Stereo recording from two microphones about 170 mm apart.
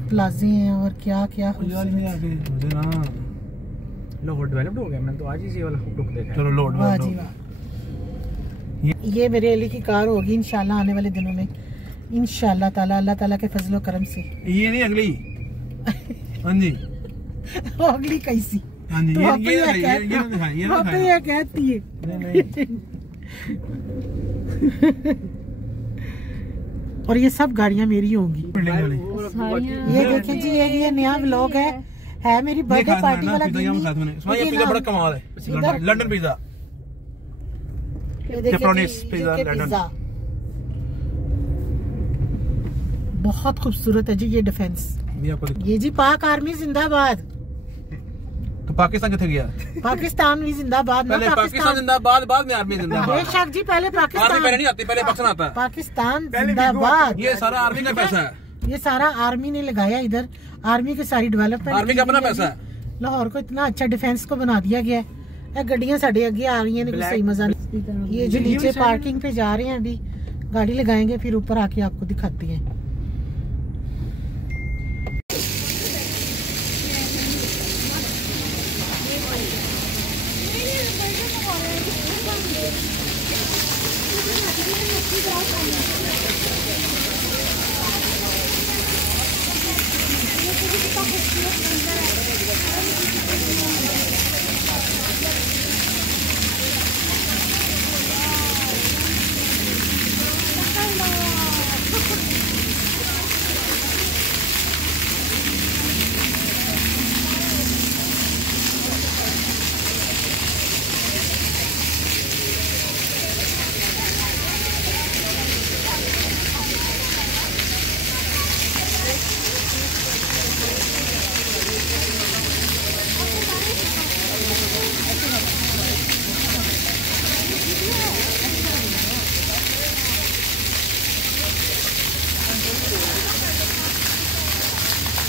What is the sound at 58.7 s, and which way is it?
Speech, centre (ahead or behind).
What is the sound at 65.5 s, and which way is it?
Speech, centre (ahead or behind).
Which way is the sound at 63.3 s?
Centre (ahead or behind).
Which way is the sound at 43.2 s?
10° right (ahead or behind).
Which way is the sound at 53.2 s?
Centre (ahead or behind).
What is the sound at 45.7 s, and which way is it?
Speech, centre (ahead or behind).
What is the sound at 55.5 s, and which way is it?
Speech, centre (ahead or behind).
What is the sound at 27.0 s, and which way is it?
Speech, centre (ahead or behind).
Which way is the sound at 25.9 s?
5° left (ahead or behind).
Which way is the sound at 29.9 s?
20° right (ahead or behind).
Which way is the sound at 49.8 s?
Centre (ahead or behind).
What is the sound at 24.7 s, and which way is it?
Speech, centre (ahead or behind).